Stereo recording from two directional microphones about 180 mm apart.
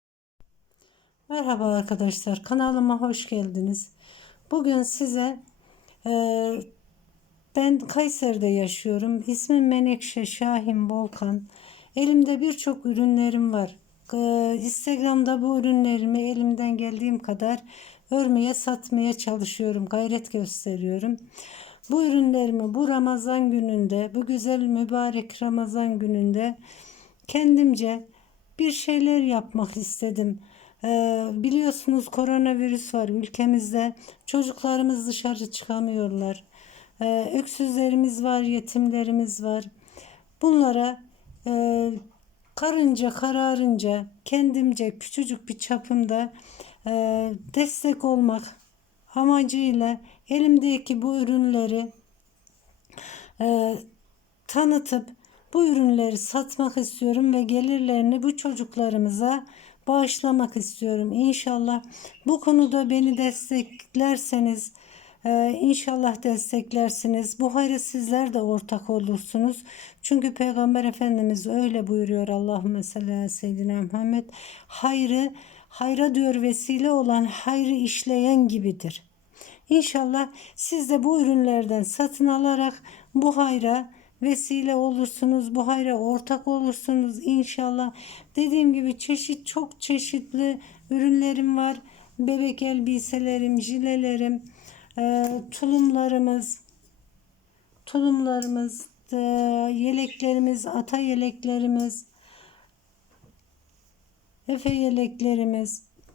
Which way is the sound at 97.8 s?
25° left (ahead or behind).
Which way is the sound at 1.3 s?
30° left (ahead or behind).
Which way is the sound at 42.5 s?
30° left (ahead or behind).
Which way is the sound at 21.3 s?
40° left (ahead or behind).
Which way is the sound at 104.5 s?
35° left (ahead or behind).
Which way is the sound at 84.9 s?
40° left (ahead or behind).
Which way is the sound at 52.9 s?
40° left (ahead or behind).